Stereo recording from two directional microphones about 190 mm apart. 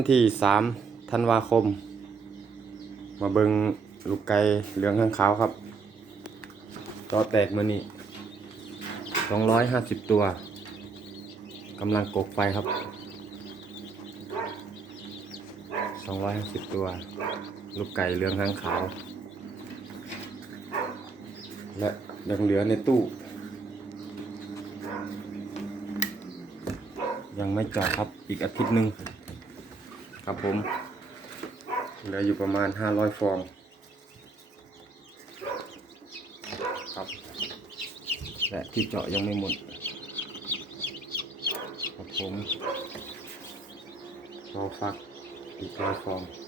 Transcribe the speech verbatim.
ที่สามธันวาคมมาเบิ่งลูกไก่เหลืองข้างขาวครับต่อแตกมานี่สองร้อยห้าสิบตัวกำลังกกไฟครับสองร้อยห้าสิบตัวลูกไก่เหลืองข้างขาวและยังเหลือในตู้ยังไม่เจาะครับอีกอาทิตย์หนึ่งครับผมเหลืออยู่ประมาณห้าร้อยฟองครับและที่เจาะยังไม่หมดครับผมรอฟักอีกร้อยฟอง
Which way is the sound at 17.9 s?
5° left (ahead or behind).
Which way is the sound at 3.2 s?
Centre (ahead or behind).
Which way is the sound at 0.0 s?
5° right (ahead or behind).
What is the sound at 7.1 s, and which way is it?
A man's voice, 20° left (ahead or behind).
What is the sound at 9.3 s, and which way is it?
Speech, 15° left (ahead or behind).